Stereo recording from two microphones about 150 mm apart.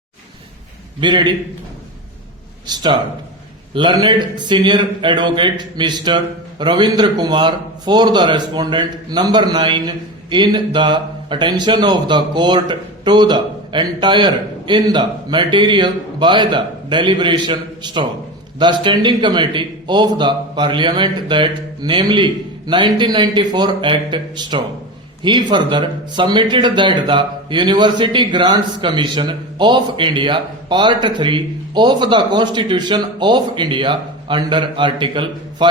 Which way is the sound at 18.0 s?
35° right (ahead or behind).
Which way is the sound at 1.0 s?
30° right (ahead or behind).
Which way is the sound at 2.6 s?
30° right (ahead or behind).